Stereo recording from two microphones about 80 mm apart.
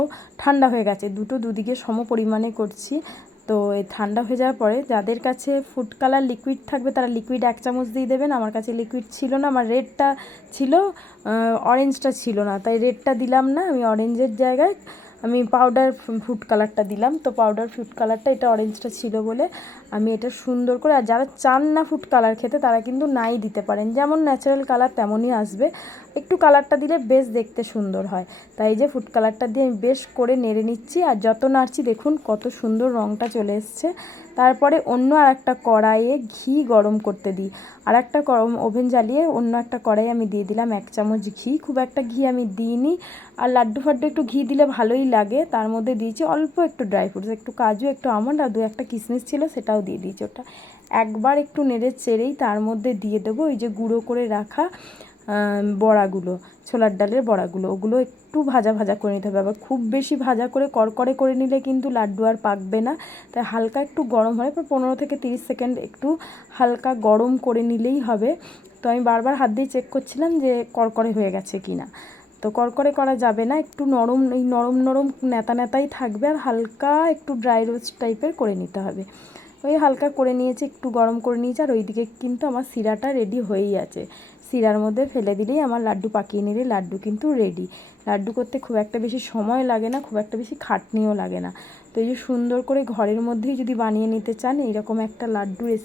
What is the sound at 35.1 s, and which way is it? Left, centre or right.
Speech, left.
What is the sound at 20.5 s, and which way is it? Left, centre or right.
Speech, left.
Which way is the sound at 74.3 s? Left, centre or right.
Left.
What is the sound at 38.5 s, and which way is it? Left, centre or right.
A woman's voice, left.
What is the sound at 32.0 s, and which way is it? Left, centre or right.
Speech, left.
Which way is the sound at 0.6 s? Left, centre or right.
Left.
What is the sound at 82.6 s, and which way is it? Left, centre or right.
Speech, left.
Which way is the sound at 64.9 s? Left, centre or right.
Left.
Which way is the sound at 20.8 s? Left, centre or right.
Left.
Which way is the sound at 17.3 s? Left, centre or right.
Centre.